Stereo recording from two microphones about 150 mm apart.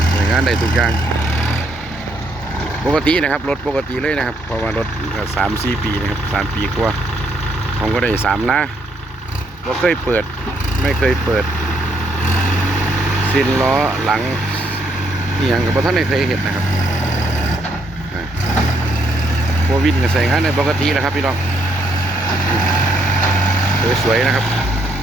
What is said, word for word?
หน่วยงานใดทุกอย่างปกตินะครับรถปกติเลยนะครับเพราะว่ารถสามสี่ปีนะครับสามปีกว่าผมก็ได้สามนะเราเคยเปิดไม่เคยเปิดซินล้อหลังอย่างกับท่านไม่เคยเห็นนะครับโควิดใส่งานในปกติแล้วครับพี่น้องสวยๆนะครับ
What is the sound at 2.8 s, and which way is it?
Speech, 10° left (ahead or behind).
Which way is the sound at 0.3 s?
Centre (ahead or behind).